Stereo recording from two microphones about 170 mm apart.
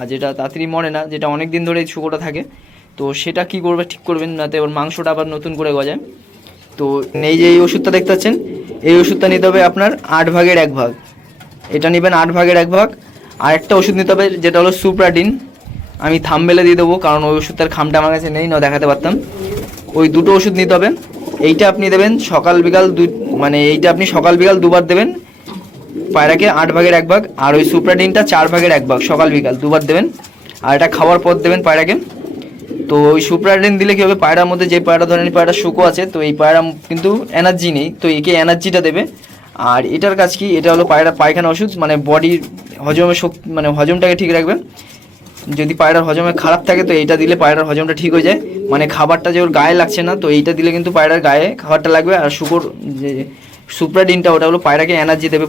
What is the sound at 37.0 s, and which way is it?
A man's voice, centre (ahead or behind).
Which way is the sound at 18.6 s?
Centre (ahead or behind).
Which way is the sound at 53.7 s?
Centre (ahead or behind).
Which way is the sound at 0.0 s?
5° right (ahead or behind).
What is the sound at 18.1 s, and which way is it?
Speech, 15° right (ahead or behind).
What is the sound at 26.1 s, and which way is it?
A man's voice, centre (ahead or behind).